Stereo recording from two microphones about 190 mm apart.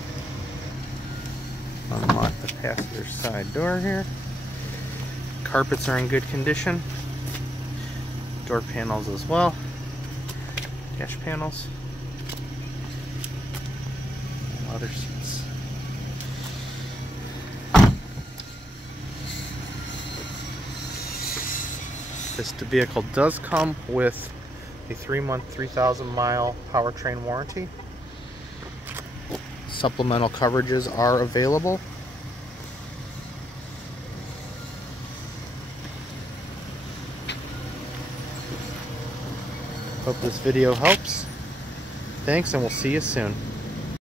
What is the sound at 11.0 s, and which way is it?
Speech, 10° left (ahead or behind).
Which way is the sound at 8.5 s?
Centre (ahead or behind).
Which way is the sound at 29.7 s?
25° left (ahead or behind).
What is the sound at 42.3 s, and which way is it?
Speech, 5° right (ahead or behind).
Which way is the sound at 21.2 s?
50° left (ahead or behind).